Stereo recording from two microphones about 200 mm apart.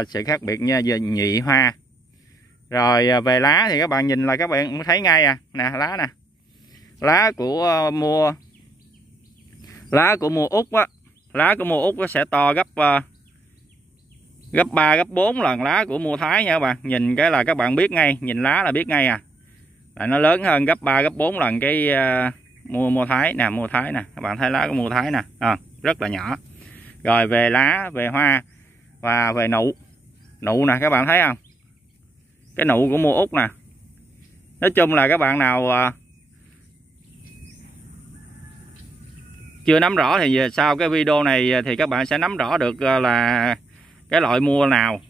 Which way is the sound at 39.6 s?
5° left (ahead or behind).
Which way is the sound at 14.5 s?
5° left (ahead or behind).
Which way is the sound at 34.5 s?
10° left (ahead or behind).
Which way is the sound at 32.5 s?
10° left (ahead or behind).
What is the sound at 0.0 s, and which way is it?
Speech, 20° left (ahead or behind).